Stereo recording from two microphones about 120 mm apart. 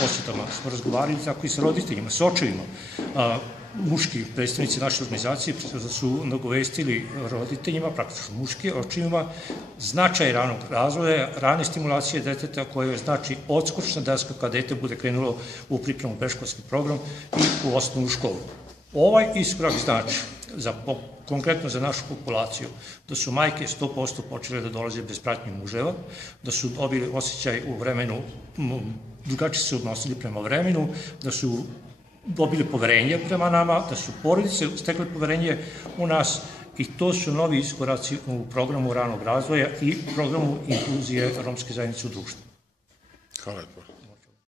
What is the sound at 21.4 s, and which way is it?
Speech, 20° right (ahead or behind).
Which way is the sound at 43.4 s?
25° right (ahead or behind).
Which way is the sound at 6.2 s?
15° right (ahead or behind).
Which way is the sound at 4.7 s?
Centre (ahead or behind).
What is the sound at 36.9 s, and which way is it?
A man's voice, 5° left (ahead or behind).